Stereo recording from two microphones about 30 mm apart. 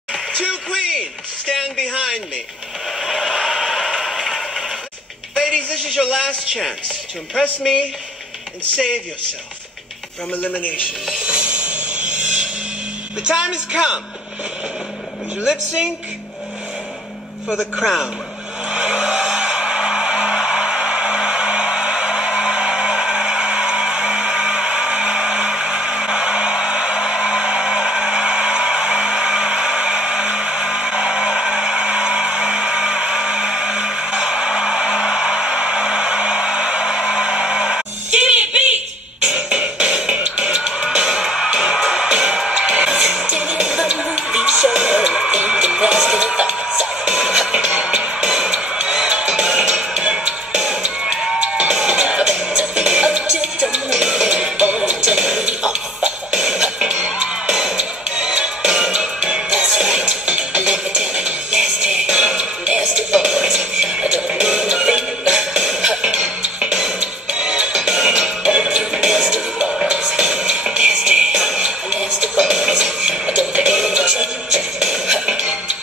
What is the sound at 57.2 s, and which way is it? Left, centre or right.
Music, right.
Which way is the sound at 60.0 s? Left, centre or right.
Right.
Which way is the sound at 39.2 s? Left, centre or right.
Right.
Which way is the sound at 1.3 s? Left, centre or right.
Centre.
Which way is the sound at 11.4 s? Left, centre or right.
Right.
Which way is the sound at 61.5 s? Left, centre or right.
Right.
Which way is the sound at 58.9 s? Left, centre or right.
Right.